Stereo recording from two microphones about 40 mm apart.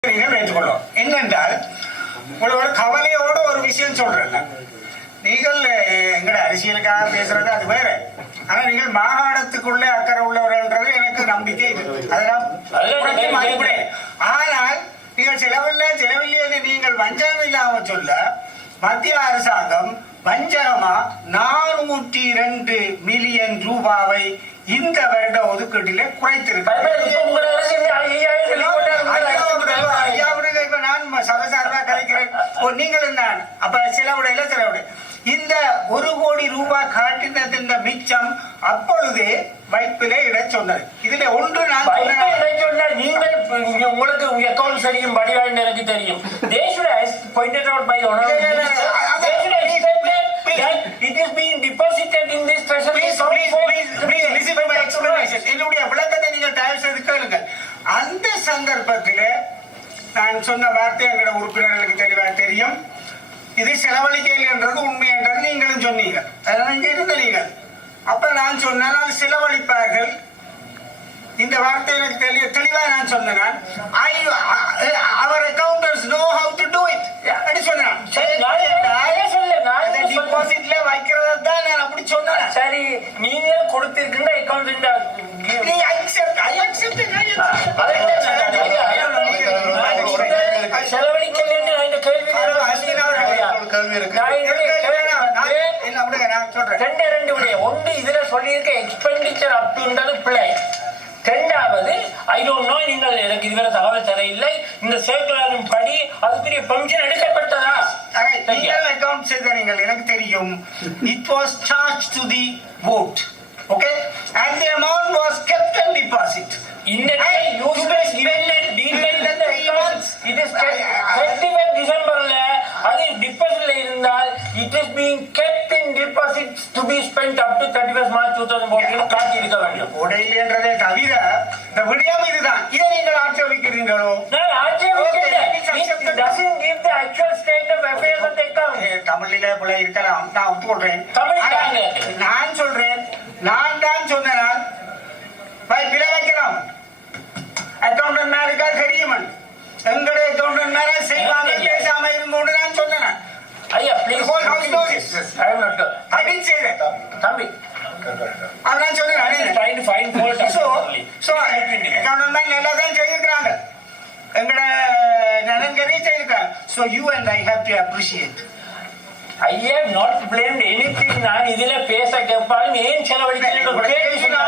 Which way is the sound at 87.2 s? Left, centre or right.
Left.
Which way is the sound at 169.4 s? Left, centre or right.
Left.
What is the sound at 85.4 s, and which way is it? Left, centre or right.
Speech, left.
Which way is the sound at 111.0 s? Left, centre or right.
Left.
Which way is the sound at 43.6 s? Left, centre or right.
Left.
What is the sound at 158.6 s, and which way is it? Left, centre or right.
A man's voice, left.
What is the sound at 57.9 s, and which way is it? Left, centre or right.
A man's voice, left.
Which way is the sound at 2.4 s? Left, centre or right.
Left.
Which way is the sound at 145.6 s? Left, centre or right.
Left.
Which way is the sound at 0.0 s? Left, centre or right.
Left.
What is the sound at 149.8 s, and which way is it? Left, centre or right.
A man's voice, left.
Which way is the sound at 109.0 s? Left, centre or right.
Left.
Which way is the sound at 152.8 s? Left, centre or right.
Left.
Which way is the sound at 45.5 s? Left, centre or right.
Left.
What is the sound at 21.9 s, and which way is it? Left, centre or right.
Speech, left.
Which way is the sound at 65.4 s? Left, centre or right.
Left.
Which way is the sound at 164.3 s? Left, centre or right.
Left.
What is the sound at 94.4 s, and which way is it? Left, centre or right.
A man's voice, left.